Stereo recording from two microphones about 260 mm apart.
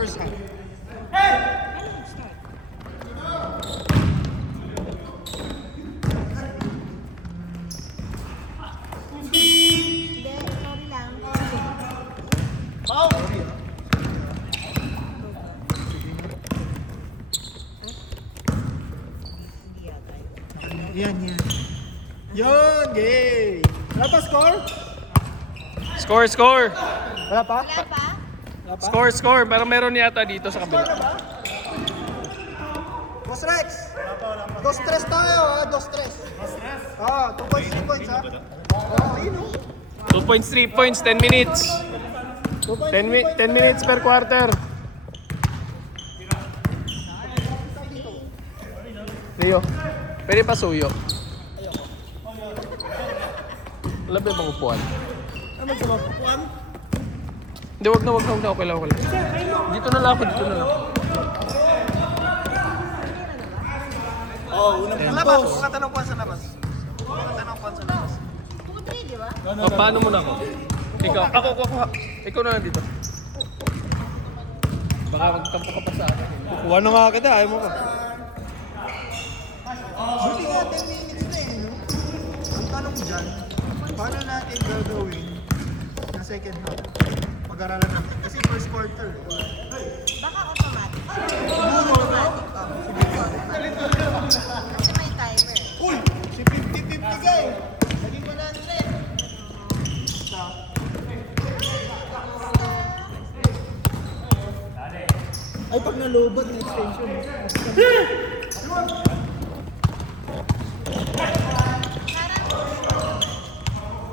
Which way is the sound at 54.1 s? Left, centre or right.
Centre.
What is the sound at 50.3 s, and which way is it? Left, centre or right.
Speech, centre.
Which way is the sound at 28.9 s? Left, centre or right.
Centre.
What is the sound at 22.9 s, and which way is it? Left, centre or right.
Music, left.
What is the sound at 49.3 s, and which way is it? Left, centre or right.
Basketball bounce, centre.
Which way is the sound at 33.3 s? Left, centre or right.
Centre.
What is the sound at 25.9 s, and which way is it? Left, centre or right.
Speech, centre.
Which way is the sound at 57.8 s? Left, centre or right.
Centre.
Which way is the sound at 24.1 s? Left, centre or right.
Left.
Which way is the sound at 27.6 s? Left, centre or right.
Left.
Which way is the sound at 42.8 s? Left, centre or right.
Centre.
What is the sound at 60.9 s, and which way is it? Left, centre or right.
Trickle, centre.